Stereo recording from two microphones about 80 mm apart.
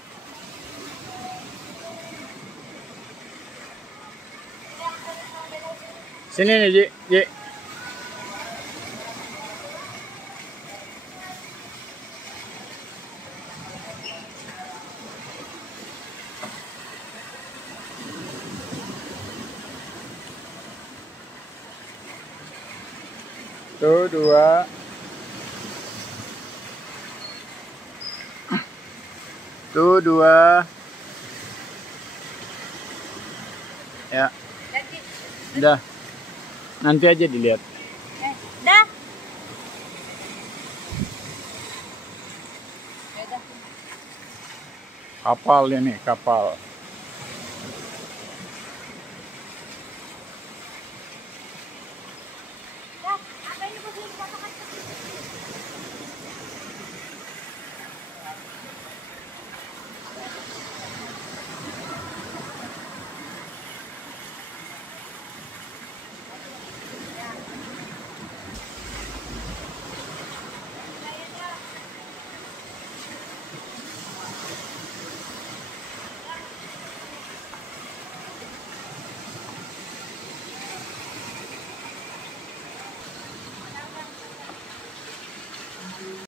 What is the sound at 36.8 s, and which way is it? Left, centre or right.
Speech, left.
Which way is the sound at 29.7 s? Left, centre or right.
Centre.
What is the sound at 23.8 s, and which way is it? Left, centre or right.
Speech, left.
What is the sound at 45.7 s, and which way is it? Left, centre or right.
Speech, right.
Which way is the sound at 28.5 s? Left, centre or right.
Left.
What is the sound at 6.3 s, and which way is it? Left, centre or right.
Speech, centre.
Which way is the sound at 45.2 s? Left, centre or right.
Centre.